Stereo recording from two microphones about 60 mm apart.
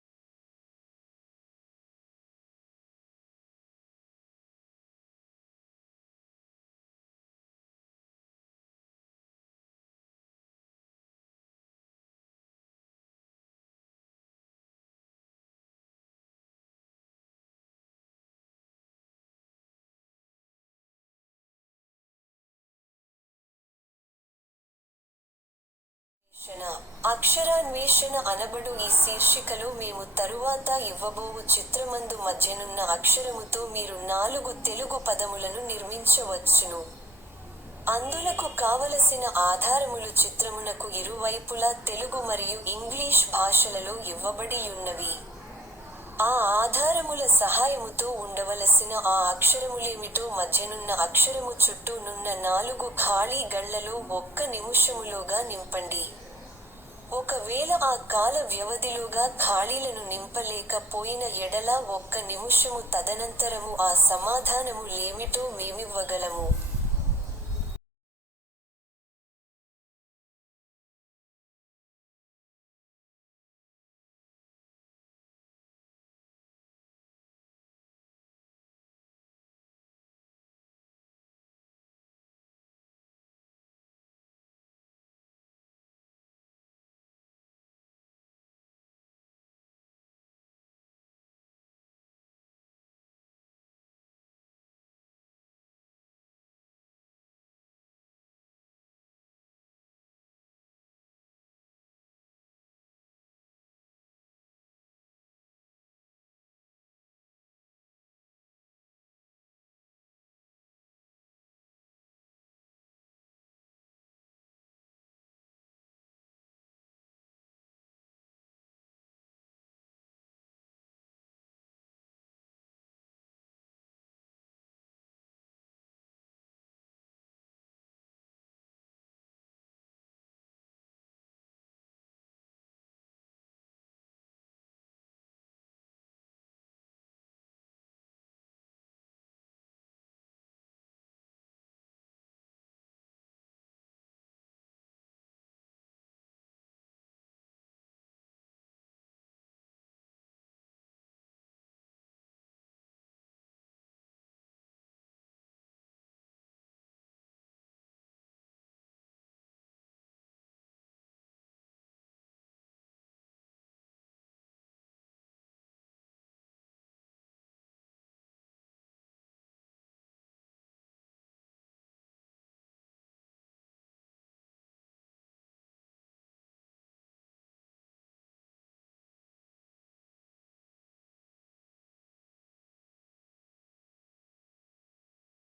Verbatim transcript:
అక్షరాన్వేషణ అనబడు ఈ శీర్షికలో మేము తరువాత ఇవ్వబోవు చిత్రమందు మధ్యనున్న అక్షరముతో మీరు నాలుగు తెలుగు పదములను నిర్మించవచ్చును. అందులకు కావలసిన ఆధారములు చిత్రమునకు ఇరువైపులా తెలుగు మరియు ఇంగ్లీష్ భాషలలో ఇవ్వబడియున్నవి. ఆ ఆధారముల సహాయముతో ఉండవలసిన ఆ అక్షరములేమిటో మధ్యనున్న అక్షరము చుట్టూ నున్న నాలుగు ఖాళీ గళ్లలో ఒక్క నిమిషములోగా నింపండి. ఒకవేళ ఆ కాల వ్యవధిలోగా ఖాళీలను నింపలేకపోయిన ఎడల ఒక్క నిమిషము తదనంతరము ఆ సమాధానము లేమిటో మేమివ్వగలము.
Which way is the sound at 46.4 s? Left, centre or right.
Right.